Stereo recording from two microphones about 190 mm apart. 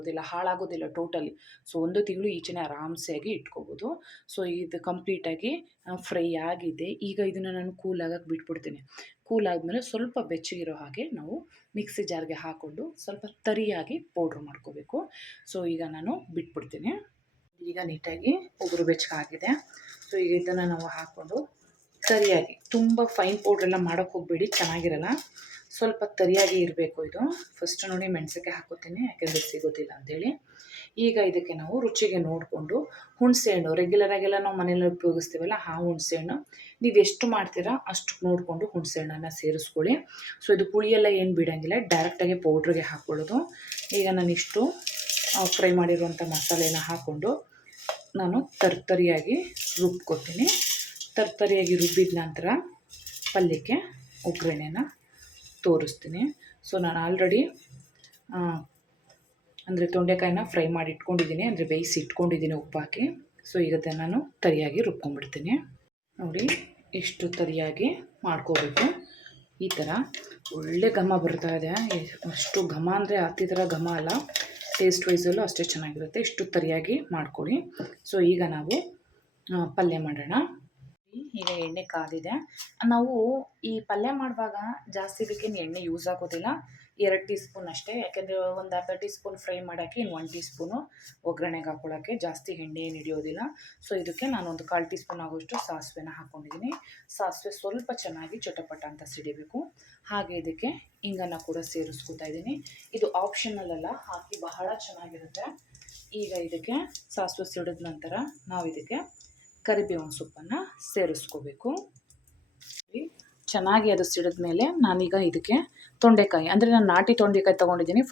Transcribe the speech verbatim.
ಇಲ್ಲ ಹಾಳಾಗೋದಿಲ್ಲ totally. So ಒಂದು ತಿಂಗಳು ಈಚೆನೇ ಆರಾಮ್ಸೆಯಾಗಿ ಇಟ್ಕೋಬೋದು. ಸೊ ಇದು ಕಂಪ್ಲೀಟಾಗಿ ಫ್ರೈ ಆಗಿದೆ. ಈಗ ಇದನ್ನು ನಾನು ಕೂಲ್ ಆಗಕ್ಕೆ ಬಿಟ್ಬಿಡ್ತೀನಿ. ಕೂಲ್ ಆದಮೇಲೆ ಸ್ವಲ್ಪ ಬೆಚ್ಚಗಿರೋ ಹಾಗೆ ನಾವು ಮಿಕ್ಸಿ ಜಾರ್ಗೆ ಹಾಕ್ಕೊಂಡು ಸ್ವಲ್ಪ ತರಿಯಾಗಿ ಪೌಡ್ರ್ ಮಾಡ್ಕೋಬೇಕು. ಸೊ ಈಗ ನಾನು ಬಿಟ್ಬಿಡ್ತೀನಿ. ಈಗ ನೀಟಾಗಿ ಉಗುರು ಬೆಚ್ಚಗಾಗಿದೆ. ಸೊ ಈಗ ಇದನ್ನು ನಾವು ಹಾಕ್ಕೊಂಡು ತರಿಯಾಗಿ, ತುಂಬ ಫೈನ್ ಪೌಡ್ರೆಲ್ಲ ಮಾಡೋಕ್ಕೆ ಹೋಗಬೇಡಿ, ಚೆನ್ನಾಗಿರಲ್ಲ. ಸ್ವಲ್ಪ ತರಿಯಾಗಿ ಇರಬೇಕು ಇದು. ಫಸ್ಟ್ ನೋಡಿ ಮೆಣಸಕ್ಕೆ ಹಾಕೋತೀನಿ, ಯಾಕೆಂದರೆ ಸಿಗೋದಿಲ್ಲ ಅಂಥೇಳಿ. ಈಗ ಇದಕ್ಕೆ ನಾವು ರುಚಿಗೆ ನೋಡಿಕೊಂಡು ಹುಣಸೆಹಣ್ಣು, ರೆಗ್ಯುಲರಾಗೆಲ್ಲ ನಾವು ಮನೇಲಿ ಉಪಯೋಗಿಸ್ತೀವಲ್ಲ ಆ ಹುಣಸೆಹಣ್ಣು, ನೀವು ಎಷ್ಟು ಮಾಡ್ತೀರಾ ಅಷ್ಟು ನೋಡಿಕೊಂಡು ಹುಣಸೆಹಣ್ಣನ್ನು ಸೇರಿಸ್ಕೊಳ್ಳಿ. ಸೊ ಇದು ಪುಳಿಯೆಲ್ಲ ಏನು ಬಿಡೋಂಗಿಲ್ಲ, ಡೈರೆಕ್ಟಾಗಿ ಪೌಡ್ರಿಗೆ ಹಾಕ್ಕೊಳ್ಳೋದು. ಈಗ ನಾನಿಷ್ಟು ಫ್ರೈ ಮಾಡಿರುವಂಥ ಮಸಾಲೆನ ಹಾಕ್ಕೊಂಡು ನಾನು ತರ್ತರಿಯಾಗಿ ರುಬ್ಕೊತೀನಿ. ತರ್ತರಿಯಾಗಿ ರುಬ್ಬಿದ ನಂತರ ಪಲ್ಯಕ್ಕೆ ಒಗ್ಗರಣೆನ ತೋರಿಸ್ತೀನಿ. ಸೊ ನಾನು ಆಲ್ರೆಡಿ ಅಂದರೆ ತೊಂಡೆಕಾಯಿನ ಫ್ರೈ ಮಾಡಿ ಇಟ್ಕೊಂಡಿದ್ದೀನಿ, ಅಂದರೆ ಬೇಯಿಸಿ ಇಟ್ಕೊಂಡಿದ್ದೀನಿ ಉಪ್ಪು ಹಾಕಿ. ಸೊ ಈಗ ನಾನು ತರಿಯಾಗಿ ರುಬ್ಕೊಂಡ್ಬಿಡ್ತೀನಿ. ನೋಡಿ ಎಷ್ಟು ತರಿಯಾಗಿ ಮಾಡ್ಕೋಬೇಕು. ಈ ಥರ ಒಳ್ಳೆ ಘಮ ಬರ್ತಾ ಇದೆ. ಅಷ್ಟು ಘಮ ಅಂದರೆ ಹತ್ತಿ ಥರ ಘಮ ಅಲ್ಲ, ಟೇಸ್ಟ್ ವೈಸಲ್ಲೂ ಅಷ್ಟೇ ಚೆನ್ನಾಗಿರುತ್ತೆ. ಇಷ್ಟು ತರಿಯಾಗಿ ಮಾಡ್ಕೊಳ್ಳಿ. ಸೊ ಈಗ ನಾವು ಪಲ್ಯ ಮಾಡೋಣ. ಈಗ ಎಣ್ಣೆ ಕಾದಿದೆ. ನಾವು ಈ ಪಲ್ಯ ಮಾಡುವಾಗ ಜಾಸ್ತಿ ಇದಕ್ಕೇನು ಎಣ್ಣೆ ಯೂಸ್ ಆಗೋದಿಲ್ಲ, ಎರಡು ಟೀ ಸ್ಪೂನ್ ಅಷ್ಟೇ. ಯಾಕೆಂದರೆ ಒಂದು ಅರ್ಧ ಟೀ ಸ್ಪೂನ್ ಫ್ರೈ ಮಾಡೋಕ್ಕೆ, ಇನ್ನು ಒನ್ ಟೀ ಸ್ಪೂನು ಒಗ್ಗರಣೆಗೆ ಹಾಕ್ಕೊಳ್ಳೋಕ್ಕೆ, ಜಾಸ್ತಿ ಎಣ್ಣೆ ಏನು ಹಿಡಿಯೋದಿಲ್ಲ. ಸೊ ಇದಕ್ಕೆ ನಾನೊಂದು ಕಾಲು ಟೀ ಸ್ಪೂನ್ ಆಗೋಷ್ಟು ಸಾಸಿವೆನ ಹಾಕ್ಕೊಂಡಿದ್ದೀನಿ. ಸಾಸಿವೆ ಸ್ವಲ್ಪ ಚೆನ್ನಾಗಿ ಚಟಪಟ ಅಂತ ಸಿಡಿಬೇಕು. ಹಾಗೆ ಇದಕ್ಕೆ ಹಿಂಗನ್ನು ಕೂಡ ಸೇರಿಸ್ಕೊತಾ ಇದ್ದೀನಿ. ಇದು ಆಪ್ಷನಲ್ ಅಲ್ಲ, ಹಾಕಿ ಬಹಳ ಚೆನ್ನಾಗಿರುತ್ತೆ. ಈಗ ಇದಕ್ಕೆ ಸಾಸಿವೆ ಸಿಡಿದ ನಂತರ ನಾವು ಇದಕ್ಕೆ ಕರಿಬೇವಿನ ಸೊಪ್ಪನ್ನು ಸೇರಿಸ್ಕೋಬೇಕು. ಚೆನ್ನಾಗಿ ಅದು ಸಿಡಿದ ಮೇಲೆ ನಾನೀಗ ಇದಕ್ಕೆ ತೊಂಡೆಕಾಯಿ, ಅಂದರೆ ನಾನು ನಾಟಿ ತೊಂಡೆಕಾಯಿ ತೊಗೊಂಡಿದ್ದೀನಿ.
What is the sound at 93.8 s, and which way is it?
Speech, 10° left (ahead or behind).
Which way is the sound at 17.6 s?
20° right (ahead or behind).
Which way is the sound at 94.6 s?
15° left (ahead or behind).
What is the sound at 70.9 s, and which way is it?
Speech, 20° right (ahead or behind).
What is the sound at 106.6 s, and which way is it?
Speech, 20° left (ahead or behind).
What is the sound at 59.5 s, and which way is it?
Speech, 20° right (ahead or behind).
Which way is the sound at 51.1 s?
15° right (ahead or behind).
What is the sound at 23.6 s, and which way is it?
Speech, 15° right (ahead or behind).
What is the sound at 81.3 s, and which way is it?
Speech, 25° left (ahead or behind).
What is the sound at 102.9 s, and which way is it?
Speech, 15° left (ahead or behind).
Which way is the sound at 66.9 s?
20° right (ahead or behind).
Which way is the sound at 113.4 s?
20° left (ahead or behind).